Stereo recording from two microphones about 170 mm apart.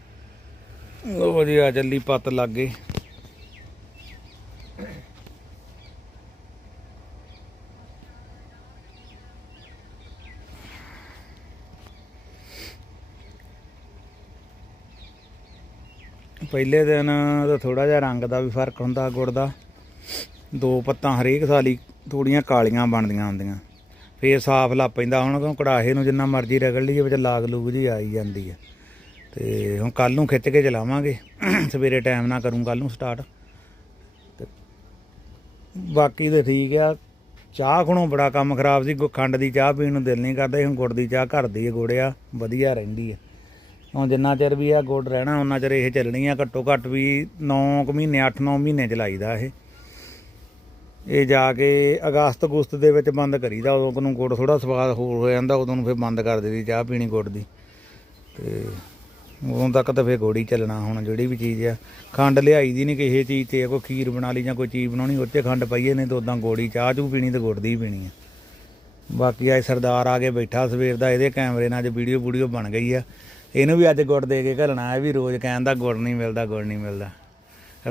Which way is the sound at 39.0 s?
5° left (ahead or behind).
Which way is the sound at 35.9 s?
20° left (ahead or behind).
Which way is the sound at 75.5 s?
Centre (ahead or behind).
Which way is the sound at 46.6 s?
10° left (ahead or behind).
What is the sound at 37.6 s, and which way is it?
Speech, 20° left (ahead or behind).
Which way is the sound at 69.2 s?
25° left (ahead or behind).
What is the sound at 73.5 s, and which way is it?
Speech, 10° right (ahead or behind).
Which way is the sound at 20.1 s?
10° left (ahead or behind).